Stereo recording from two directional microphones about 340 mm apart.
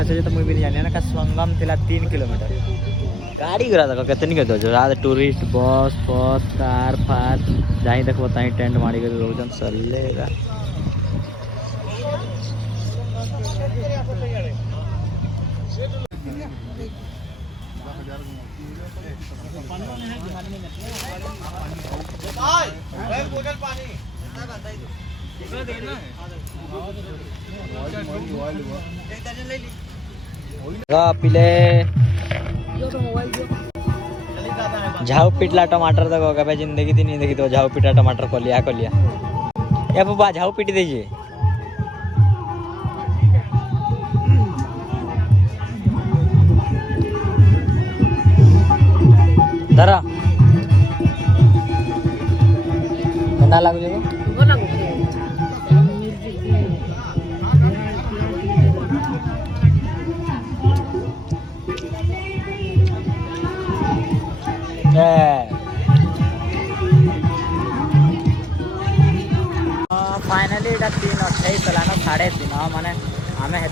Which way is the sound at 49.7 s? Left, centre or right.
Centre.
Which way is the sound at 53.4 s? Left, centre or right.
Centre.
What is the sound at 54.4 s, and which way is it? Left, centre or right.
Music, right.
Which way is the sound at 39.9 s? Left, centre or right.
Centre.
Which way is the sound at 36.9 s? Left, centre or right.
Centre.